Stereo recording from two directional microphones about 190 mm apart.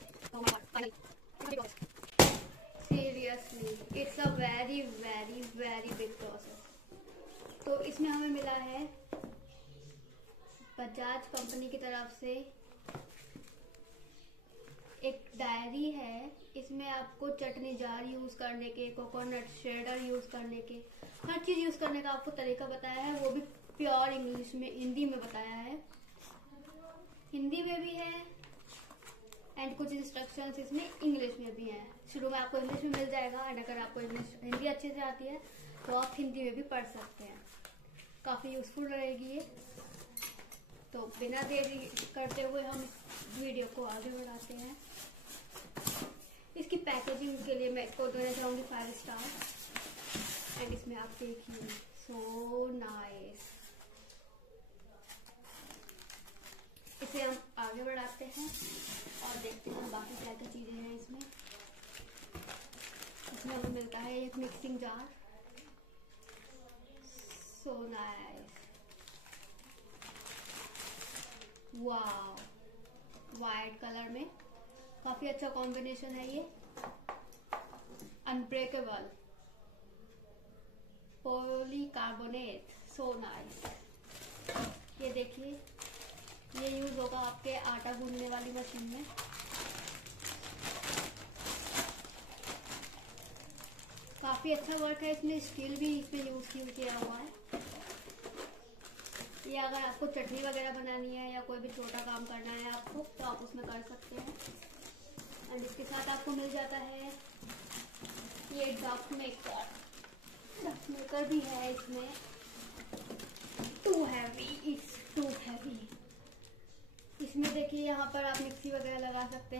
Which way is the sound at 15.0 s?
40° right (ahead or behind).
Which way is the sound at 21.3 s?
40° right (ahead or behind).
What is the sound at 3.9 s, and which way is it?
Speech, 45° right (ahead or behind).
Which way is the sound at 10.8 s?
40° right (ahead or behind).